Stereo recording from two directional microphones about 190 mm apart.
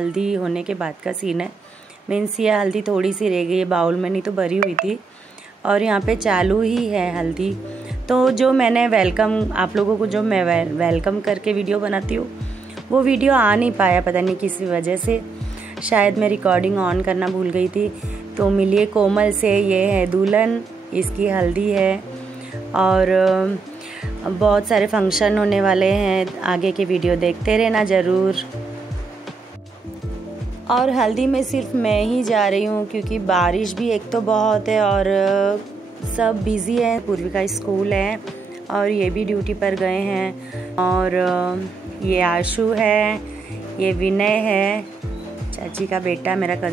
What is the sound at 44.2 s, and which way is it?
A woman's voice, 5° left (ahead or behind).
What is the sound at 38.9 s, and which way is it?
Speech, 50° left (ahead or behind).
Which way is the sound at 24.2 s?
5° right (ahead or behind).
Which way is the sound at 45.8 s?
10° right (ahead or behind).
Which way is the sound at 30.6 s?
Centre (ahead or behind).